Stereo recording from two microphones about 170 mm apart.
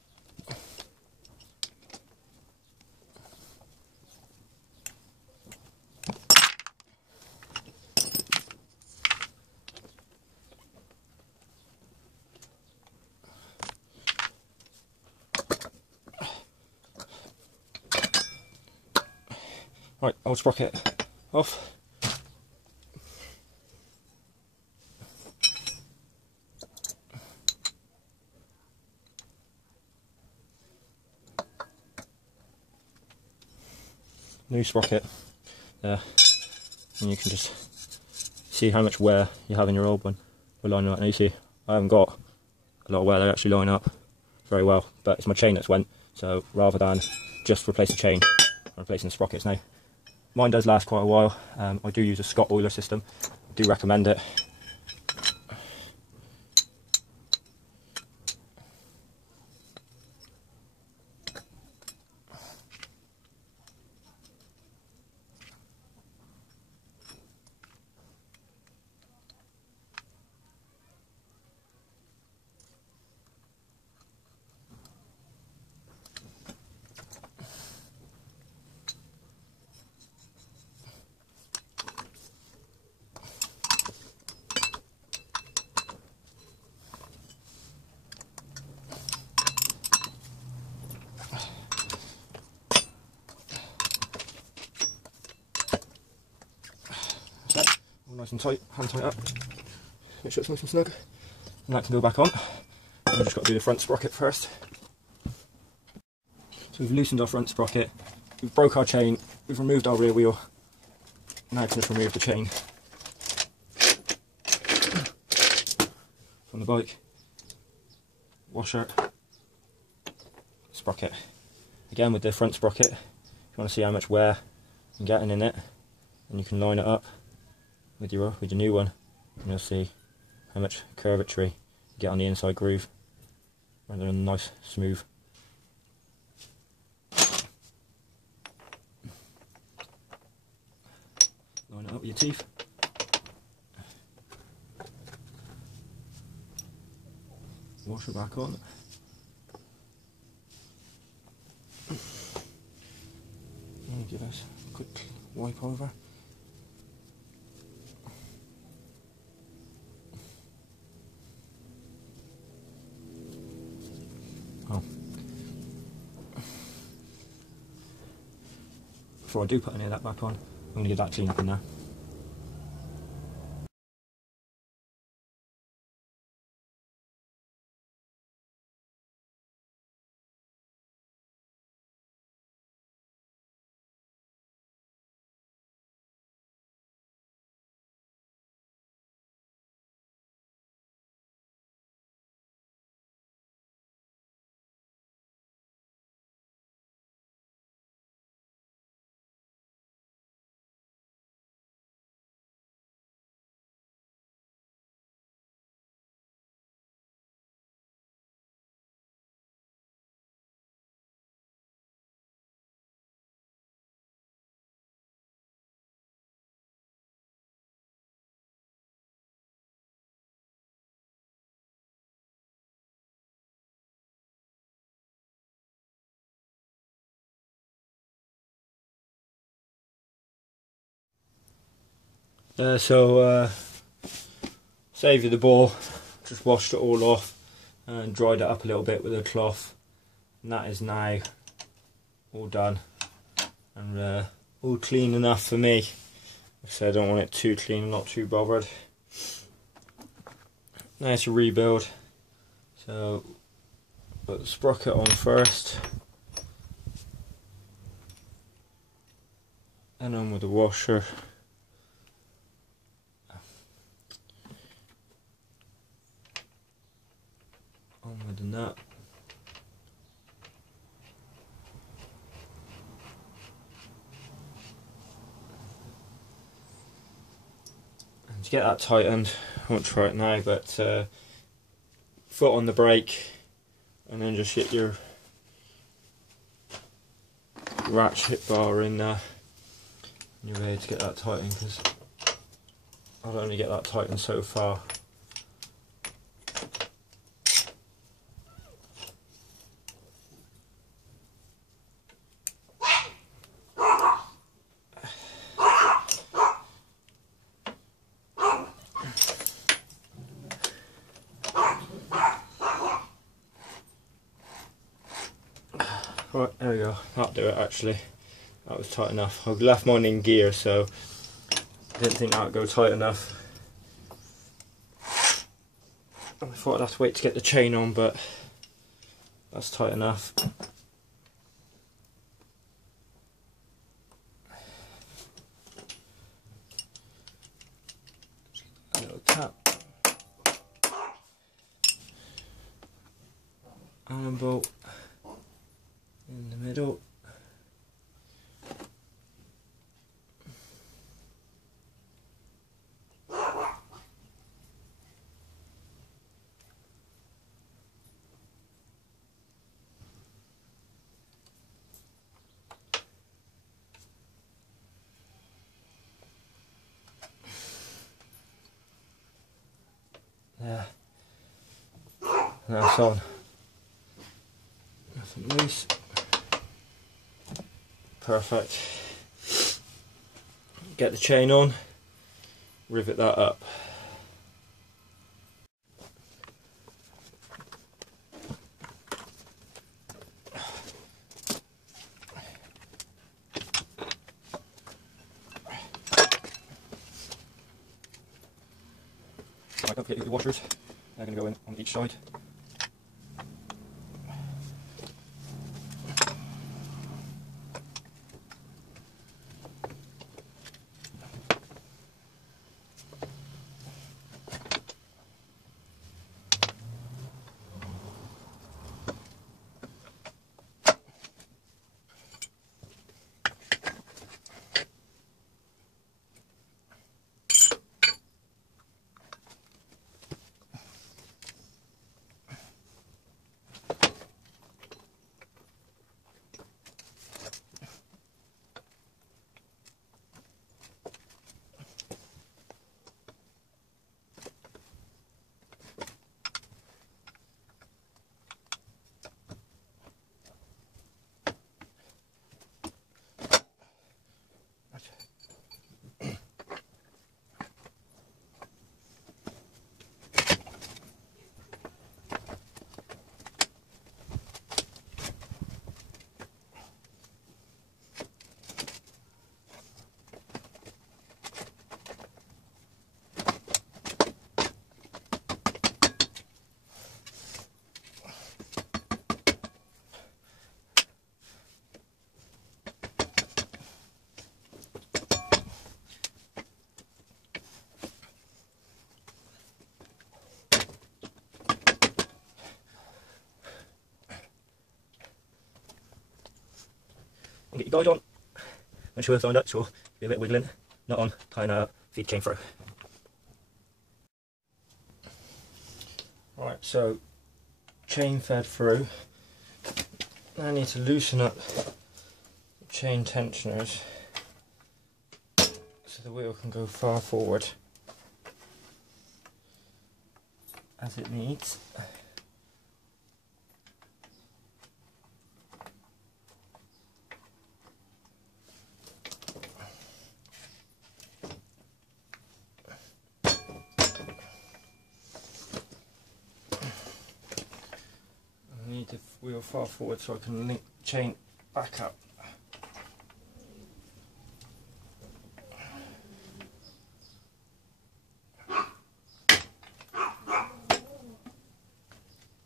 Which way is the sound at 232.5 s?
30° left (ahead or behind).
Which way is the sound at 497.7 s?
15° right (ahead or behind).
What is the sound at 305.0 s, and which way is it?
Dog, 35° left (ahead or behind).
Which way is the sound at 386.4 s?
30° right (ahead or behind).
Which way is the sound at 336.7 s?
30° left (ahead or behind).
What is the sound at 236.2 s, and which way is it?
Speech, 30° left (ahead or behind).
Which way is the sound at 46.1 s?
35° left (ahead or behind).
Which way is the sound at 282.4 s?
45° left (ahead or behind).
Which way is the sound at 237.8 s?
30° left (ahead or behind).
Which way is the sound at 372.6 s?
25° left (ahead or behind).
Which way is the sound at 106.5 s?
30° left (ahead or behind).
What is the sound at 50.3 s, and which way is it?
Speech, 15° left (ahead or behind).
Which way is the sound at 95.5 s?
10° left (ahead or behind).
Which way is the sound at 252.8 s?
30° left (ahead or behind).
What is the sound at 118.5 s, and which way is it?
Speech, 40° left (ahead or behind).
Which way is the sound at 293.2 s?
25° left (ahead or behind).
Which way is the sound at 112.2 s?
30° left (ahead or behind).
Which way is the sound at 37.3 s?
35° left (ahead or behind).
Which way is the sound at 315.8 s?
Centre (ahead or behind).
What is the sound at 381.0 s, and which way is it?
Speech, 45° left (ahead or behind).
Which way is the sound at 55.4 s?
35° left (ahead or behind).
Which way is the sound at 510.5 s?
25° right (ahead or behind).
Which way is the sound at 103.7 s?
20° left (ahead or behind).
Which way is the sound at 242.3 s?
30° left (ahead or behind).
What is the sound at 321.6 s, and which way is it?
Gears, 10° left (ahead or behind).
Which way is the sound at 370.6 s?
25° left (ahead or behind).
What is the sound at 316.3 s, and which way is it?
Speech, 15° left (ahead or behind).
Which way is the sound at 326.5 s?
15° left (ahead or behind).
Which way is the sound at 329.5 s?
35° left (ahead or behind).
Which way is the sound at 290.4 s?
30° left (ahead or behind).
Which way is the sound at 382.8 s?
45° left (ahead or behind).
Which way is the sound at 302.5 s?
10° left (ahead or behind).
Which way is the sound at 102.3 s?
30° left (ahead or behind).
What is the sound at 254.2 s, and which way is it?
Speech, 30° left (ahead or behind).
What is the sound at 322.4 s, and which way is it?
Speech, 15° left (ahead or behind).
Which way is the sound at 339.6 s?
5° left (ahead or behind).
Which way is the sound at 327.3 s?
40° left (ahead or behind).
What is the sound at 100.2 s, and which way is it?
Speech, 45° left (ahead or behind).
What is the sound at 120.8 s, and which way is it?
Speech, 35° left (ahead or behind).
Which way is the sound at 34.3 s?
35° left (ahead or behind).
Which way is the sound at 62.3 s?
20° left (ahead or behind).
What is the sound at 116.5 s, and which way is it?
Speech, 30° left (ahead or behind).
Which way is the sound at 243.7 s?
25° left (ahead or behind).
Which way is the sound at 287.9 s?
35° left (ahead or behind).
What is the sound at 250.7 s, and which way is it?
Speech, 40° left (ahead or behind).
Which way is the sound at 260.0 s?
30° left (ahead or behind).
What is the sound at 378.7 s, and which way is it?
Speech, 40° left (ahead or behind).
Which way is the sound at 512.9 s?
25° right (ahead or behind).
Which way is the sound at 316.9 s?
45° left (ahead or behind).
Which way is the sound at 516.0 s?
25° right (ahead or behind).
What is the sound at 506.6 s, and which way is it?
Speech, 30° right (ahead or behind).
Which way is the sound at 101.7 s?
30° left (ahead or behind).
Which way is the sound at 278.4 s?
35° left (ahead or behind).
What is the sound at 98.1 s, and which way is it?
Speech, 25° left (ahead or behind).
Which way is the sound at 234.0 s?
45° left (ahead or behind).